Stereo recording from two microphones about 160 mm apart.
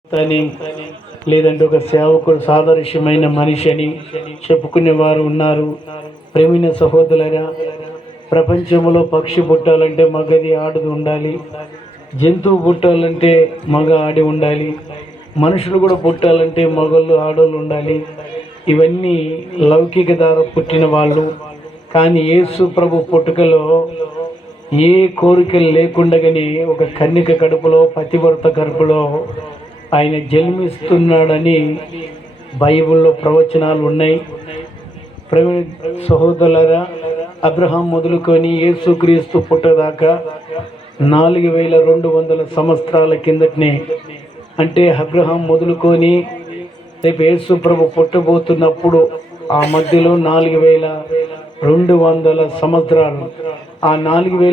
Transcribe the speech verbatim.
అని లేదంటే ఒక సేవకుడు సాదృశ్యమైన మనిషి అని చెప్పుకునే వారు ఉన్నారు. ప్రేమైన సహోదరులారా, ప్రపంచంలో పక్షి పుట్టాలంటే మగది ఆడది ఉండాలి, జంతువు పుట్టాలంటే మగ ఆడి ఉండాలి, మనుషులు కూడా పుట్టాలంటే మగళ్ళు ఆడోళ్ళు ఉండాలి. ఇవన్నీ లౌకిక ద్వారా పుట్టిన వాళ్ళు. కానీ యేసు ప్రభు పుట్టుకలో ఏ కోరికలు లేకుండానే ఒక కన్యక కడుపులో పతివ్రత కడుపులో ఆయన జన్మిస్తున్నాడని బైబిల్లో ప్రవచనాలు ఉన్నాయి. ప్రేమ సహోదరులారా, అబ్రహాం మొదలుకొని యేసుక్రీస్తు పుట్టదాకా నాలుగు వేల రెండు వందల సంవత్సరాల కిందటనే, అంటే అబ్రహాం మొదలుకొని రేపు యేసు ప్రభు పుట్టబోతున్నప్పుడు ఆ మధ్యలో నాలుగు వేల రెండు వందల సంవత్సరాలు, ఆ నాలుగు వేల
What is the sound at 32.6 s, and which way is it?
A man's voice, 35° left (ahead or behind).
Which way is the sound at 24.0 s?
25° left (ahead or behind).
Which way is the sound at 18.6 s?
35° left (ahead or behind).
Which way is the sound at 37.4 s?
40° left (ahead or behind).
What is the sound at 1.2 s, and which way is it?
A man's voice, 40° left (ahead or behind).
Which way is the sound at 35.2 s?
35° left (ahead or behind).